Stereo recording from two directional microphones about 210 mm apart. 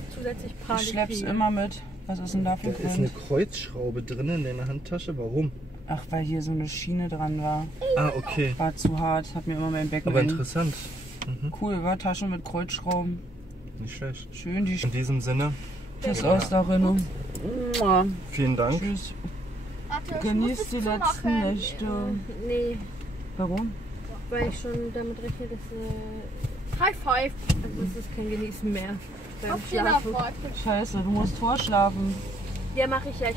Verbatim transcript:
Zusätzlich Panik. Ich schlepp's immer mit. Was ist denn da für ein Grund? Da ist eine Kreuzschraube drin in deiner Handtasche. Warum? Ach, weil hier so eine Schiene dran war. Ah, okay. War zu hart, hat mir immer mein Becken. Aber interessant. Mhm. Cool, war Tasche mit Kreuzschrauben. Nicht schlecht. Schön. Die in diesem Sinne. Tschüss aus der Erinnerung. Vielen Dank. Tschüss. Warte, genießt die letzten Nächte. Nee. Warum? Weil ich schon damit rechne, dass äh, High Five. Also das ist kein Genießen mehr. Beim Schlafen. Scheiße, du musst vorschlafen. Ja, mache ich ja. Ich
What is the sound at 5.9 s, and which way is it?
Speech, 15° left (ahead or behind).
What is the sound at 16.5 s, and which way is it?
Speech, 20° left (ahead or behind).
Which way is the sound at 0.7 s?
20° left (ahead or behind).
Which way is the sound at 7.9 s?
5° right (ahead or behind).